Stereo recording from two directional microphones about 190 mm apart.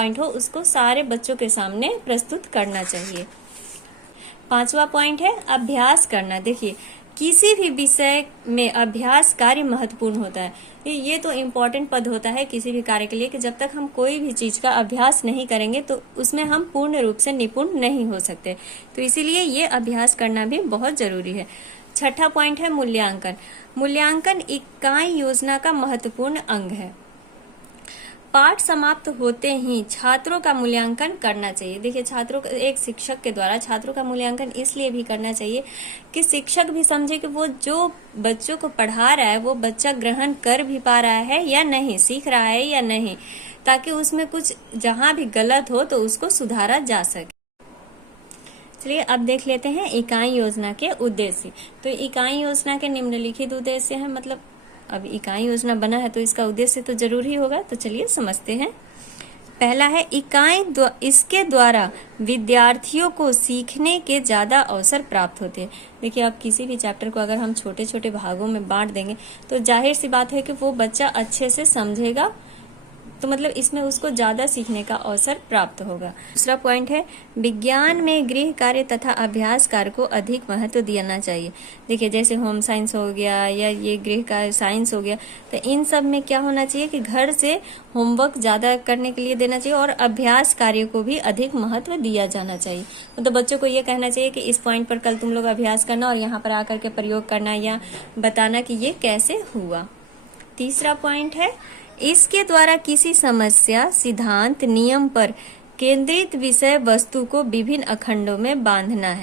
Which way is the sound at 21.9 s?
40° right (ahead or behind).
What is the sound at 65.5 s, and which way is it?
A woman's voice, 30° right (ahead or behind).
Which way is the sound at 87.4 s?
35° right (ahead or behind).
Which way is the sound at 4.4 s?
35° right (ahead or behind).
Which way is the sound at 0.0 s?
35° right (ahead or behind).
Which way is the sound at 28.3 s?
45° right (ahead or behind).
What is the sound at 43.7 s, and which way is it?
A woman's voice, 40° right (ahead or behind).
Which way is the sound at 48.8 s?
40° right (ahead or behind).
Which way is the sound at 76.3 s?
45° right (ahead or behind).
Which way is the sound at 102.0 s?
45° right (ahead or behind).